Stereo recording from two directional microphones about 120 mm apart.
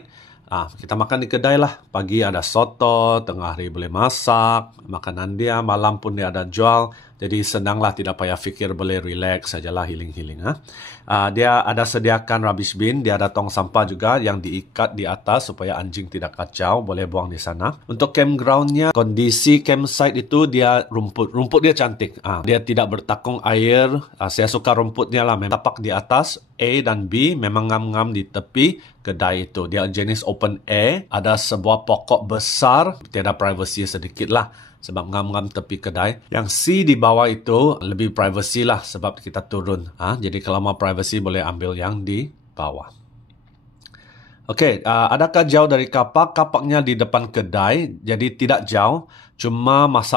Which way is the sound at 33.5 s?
30° left (ahead or behind).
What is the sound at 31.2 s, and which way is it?
Speech, 40° left (ahead or behind).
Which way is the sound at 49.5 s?
40° left (ahead or behind).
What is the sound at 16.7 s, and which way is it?
Speech, 25° left (ahead or behind).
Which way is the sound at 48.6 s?
20° left (ahead or behind).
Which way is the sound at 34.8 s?
35° left (ahead or behind).